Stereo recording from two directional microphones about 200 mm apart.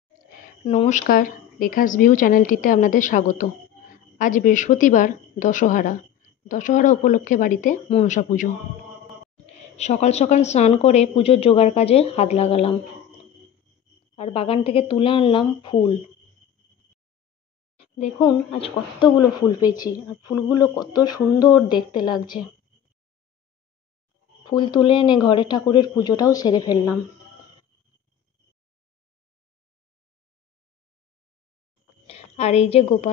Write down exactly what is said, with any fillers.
নমস্কার, রেখাস ভিউ চ্যানেলটিতে আপনাদের স্বাগত। আজ বৃহস্পতিবার, দশহরা। দশহরা উপলক্ষে বাড়িতে মনসা পুজো। সকাল সকাল স্নান করে পুজোর জোগাড় কাজে হাত লাগালাম। আর বাগান থেকে তুলে আনলাম ফুল। দেখুন আজ কতগুলো ফুল পেয়েছি, আর ফুলগুলো কত সুন্দর দেখতে লাগছে। ফুল তুলে এনে ঘরের ঠাকুরের পুজোটাও সেরে ফেললাম। আর এই যে গোপাল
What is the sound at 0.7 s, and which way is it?
A woman's voice, 35° left (ahead or behind).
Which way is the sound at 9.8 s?
35° left (ahead or behind).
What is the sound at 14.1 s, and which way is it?
Speech, 30° left (ahead or behind).